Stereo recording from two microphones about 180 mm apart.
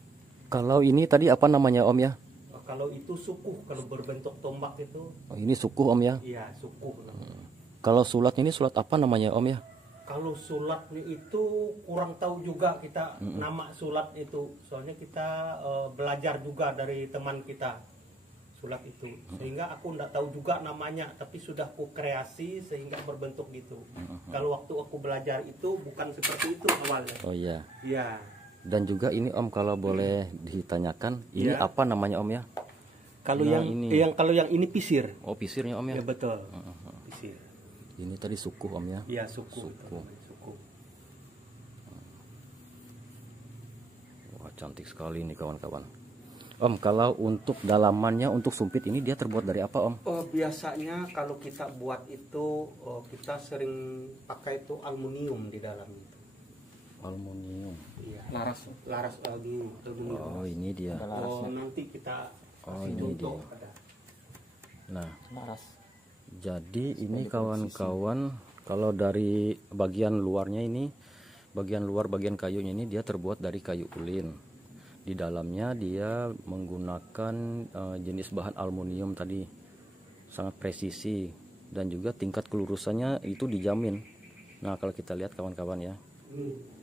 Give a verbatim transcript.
Kalau ini tadi apa namanya Om ya? Kalau itu sukuh, kalau berbentuk tombak itu. Oh, ini sukuh Om ya? Iya, sukuh. Hmm. Kalau sulat ini sulat apa namanya Om ya? Kalau sulat itu kurang tahu juga kita hmm. nama sulat itu. Soalnya kita uh, belajar juga dari teman kita sulat itu. Sehingga aku nggak tahu juga namanya, tapi sudah aku kreasi sehingga berbentuk gitu. Hmm. Kalau waktu aku belajar itu bukan seperti itu awalnya. Oh iya. Iya. Dan juga ini Om kalau boleh ditanyakan, ini ya. Apa namanya Om ya? Kalau nah, yang ini yang kalau yang ini pisir. Oh, pisirnya Om ya? Ya betul. Uh -huh. Pisir. Ini tadi suku Om ya? Iya, suku. Suku. Suku. Wah, cantik sekali nih kawan-kawan. Om, kalau untuk dalamannya untuk sumpit ini dia terbuat dari apa Om? Oh, biasanya kalau kita buat itu oh, kita sering pakai itu aluminium di dalam itu. Aluminium. Iya. Laras, laras aluminium. Oh, ini dia. Oh, nanti kita oh, ini dia. Nah, laras. Jadi ini kawan-kawan, kalau dari bagian luarnya ini, bagian luar bagian kayunya ini dia terbuat dari kayu ulin. Di dalamnya dia menggunakan uh, jenis bahan aluminium tadi, sangat presisi dan juga tingkat kelurusannya itu dijamin. Nah, kalau kita lihat kawan-kawan ya.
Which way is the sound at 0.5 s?
20° right (ahead or behind).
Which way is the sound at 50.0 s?
Centre (ahead or behind).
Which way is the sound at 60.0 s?
Centre (ahead or behind).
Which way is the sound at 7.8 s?
25° right (ahead or behind).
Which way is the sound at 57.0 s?
20° left (ahead or behind).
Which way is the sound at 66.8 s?
20° right (ahead or behind).